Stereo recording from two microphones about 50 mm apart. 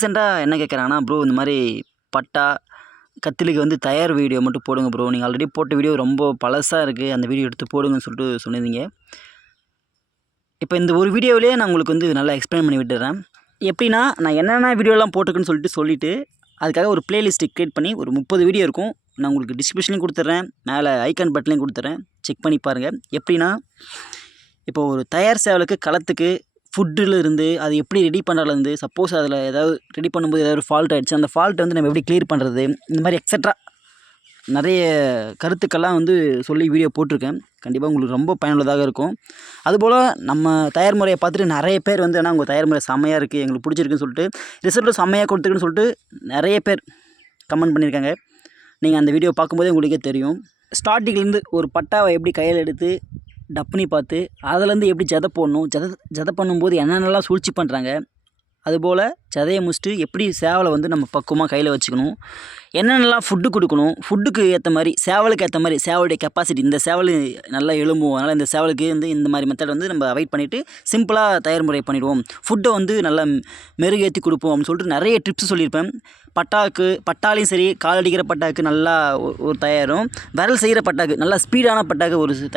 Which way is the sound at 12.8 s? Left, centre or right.
Left.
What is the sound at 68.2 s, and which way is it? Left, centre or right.
Speech, centre.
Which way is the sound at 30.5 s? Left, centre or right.
Left.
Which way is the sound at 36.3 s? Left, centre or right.
Left.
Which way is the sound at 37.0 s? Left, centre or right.
Centre.